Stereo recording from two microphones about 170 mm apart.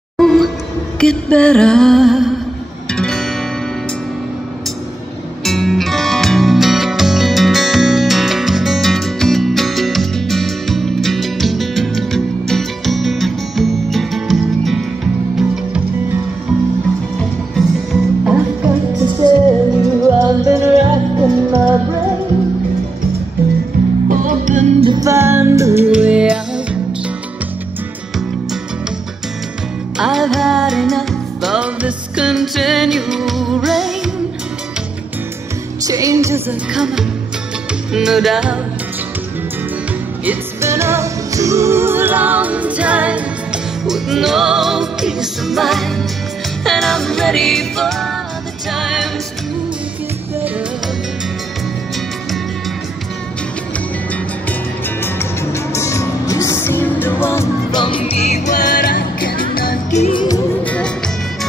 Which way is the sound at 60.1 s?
20° left (ahead or behind).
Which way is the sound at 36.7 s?
5° right (ahead or behind).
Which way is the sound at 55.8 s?
15° left (ahead or behind).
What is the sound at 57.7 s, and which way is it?
Music, 30° left (ahead or behind).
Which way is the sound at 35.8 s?
20° right (ahead or behind).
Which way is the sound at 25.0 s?
15° right (ahead or behind).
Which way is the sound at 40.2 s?
15° right (ahead or behind).